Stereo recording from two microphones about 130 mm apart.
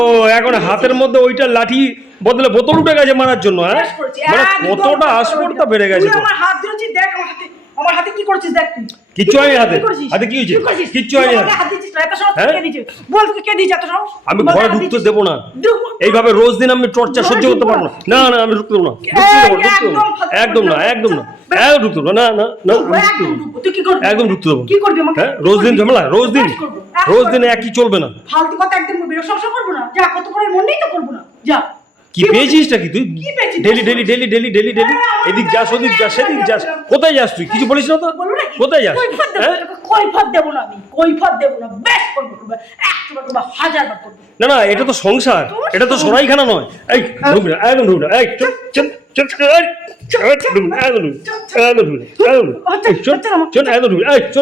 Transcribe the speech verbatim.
ও এখন হাতের মধ্যে ওইটা লাঠি বদলে বোতল উঠে গেছে মারার জন্য। হ্যাঁ মানে কতটা আসপর্দা বেড়ে গেছে। আমার হাত ধরেছি দেখ আমার হাতে, আমার হাতে কি করছিস দেখ। কিচ্ছু হয়নি হাতে, হাতে কি হয়েছে? কিচ্ছু হয়নি। হাত দিছিস এত সব কে দিয়েছে? বল তুই কে দিয়েছিস এত সব? আমি ঘরে ঢুকতে দেব না, এইভাবে রোজ দিন আমি টর্চার সহ্য করতে পারবো না। না না আমি ঢুকতে দেব না, একদম না, একদম না, একদম ঢুকতে দেব না। না না তুই কি করবি? একদম ঢুকতে দেব। কি করবি আমাকে? হ্যাঁ রোজ দিন ঝামেলা, রোজ দিন রোজ দিন একই চলবে না। ফালতু কথা একদম বেরো সব সব করব না। যা কত করে মন নেই তো করব না। যা কি পেয়েছিসটা কি তুই? Daily daily daily daily daily daily এদিক যাস ওদিক যাস সেদিক যাস, কোথায় যাস তুই? কিছু বলিস না তো? কোথায় যাস? কৈফত দেব না আমি, কৈফত দেব না। বেশ করব করব একবার করব হাজার বার করব। না না এটা তো সংসার, এটা তো সরাইখানা নয়। এই ঢুক না, একদম ঢুক না। এই চুপ চুপ চুপ এই চুপ ঢুক না, একদম ঢুক, একদম ঢুক, একদম ঢুক, চুপ চুপ একদম ঢুক। এই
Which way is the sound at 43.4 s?
10° right (ahead or behind).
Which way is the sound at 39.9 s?
15° right (ahead or behind).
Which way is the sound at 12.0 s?
10° right (ahead or behind).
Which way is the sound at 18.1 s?
5° right (ahead or behind).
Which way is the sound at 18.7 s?
35° right (ahead or behind).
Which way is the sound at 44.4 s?
5° left (ahead or behind).